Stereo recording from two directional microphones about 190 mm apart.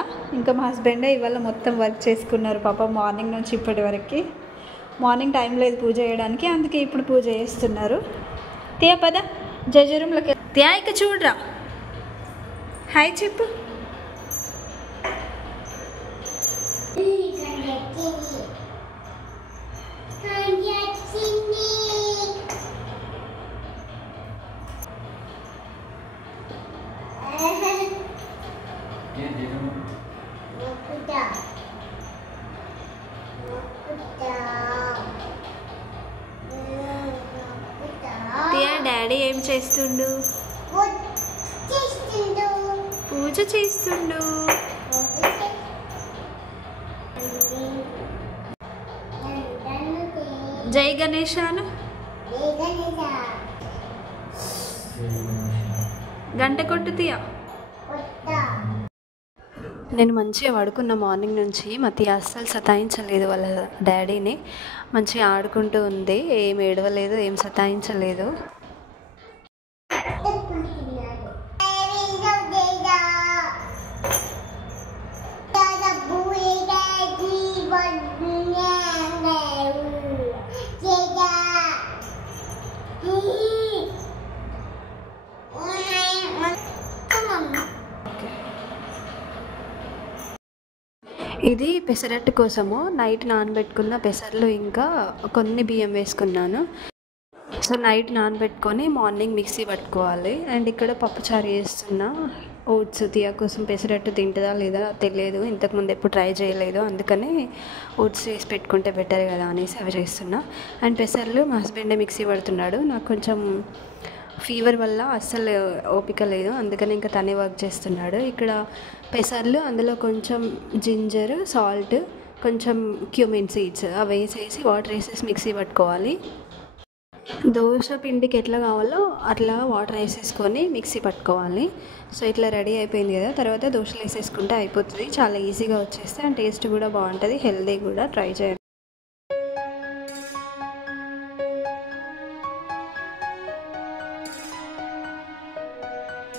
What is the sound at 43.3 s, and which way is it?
Speech, centre (ahead or behind).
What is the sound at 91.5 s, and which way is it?
A woman's voice, 55° left (ahead or behind).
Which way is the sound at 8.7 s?
10° right (ahead or behind).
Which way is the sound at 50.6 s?
Centre (ahead or behind).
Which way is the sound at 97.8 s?
55° left (ahead or behind).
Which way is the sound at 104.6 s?
45° left (ahead or behind).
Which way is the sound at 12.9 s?
Centre (ahead or behind).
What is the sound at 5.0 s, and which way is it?
A woman's voice, 5° right (ahead or behind).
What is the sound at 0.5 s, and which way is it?
A woman's voice, 10° right (ahead or behind).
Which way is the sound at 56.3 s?
Centre (ahead or behind).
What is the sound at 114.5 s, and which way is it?
A woman's voice, 50° left (ahead or behind).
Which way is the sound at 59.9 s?
55° left (ahead or behind).